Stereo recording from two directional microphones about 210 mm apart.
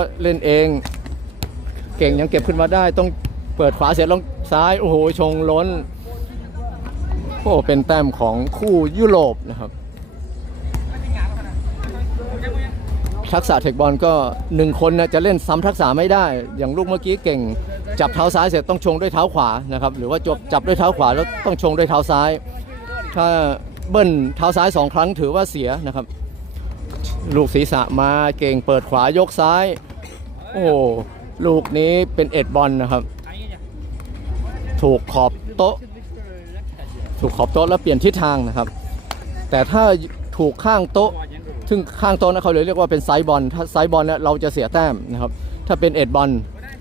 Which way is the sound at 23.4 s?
30° right (ahead or behind).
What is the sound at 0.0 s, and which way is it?
Speech, 25° right (ahead or behind).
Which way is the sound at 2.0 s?
35° right (ahead or behind).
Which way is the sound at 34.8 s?
30° right (ahead or behind).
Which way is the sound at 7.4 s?
25° right (ahead or behind).